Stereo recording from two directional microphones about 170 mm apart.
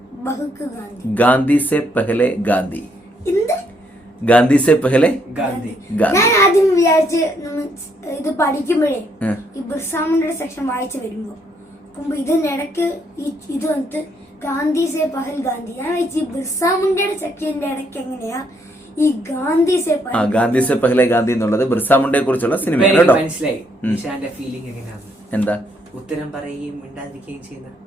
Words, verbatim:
गांधी से पहले गांधी ഗാന്ധി സെ പെഹലെ ഗാന്ധി. ഞാൻ ആദ്യം വിചാരിച്ച് ഇത് പഠിക്കുമ്പോഴേ ഈ ബിർസാമുണ്ടയുടെ സെക്ഷൻ വായിച്ചു വരുമ്പോ നോക്കുമ്പോ ഇതിനിടക്ക് ഈ ഇത് വന്നിട്ട് ഗാന്ധി സെ പഹൽ ഗാന്ധി. ഞാൻ ഈ ബിർസാമുണ്ടയുടെ സെക്ഷന്റെ ഇടയ്ക്ക് എങ്ങനെയാ ഈ ഗാന്ധി സെ ഗാന്ധി സെ പെഹലെ ഗാന്ധി എന്നുള്ളത് ബിർസാമുണ്ടയെ കുറിച്ചുള്ള സിനിമ. മനസ്സിലായി. എന്താ ഉത്തരം പറയുകയും മിണ്ടാതിരിക്കുകയും ചെയ്യുന്ന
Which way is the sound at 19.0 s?
15° left (ahead or behind).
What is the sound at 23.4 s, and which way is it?
Speech, 5° right (ahead or behind).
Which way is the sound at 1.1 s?
10° left (ahead or behind).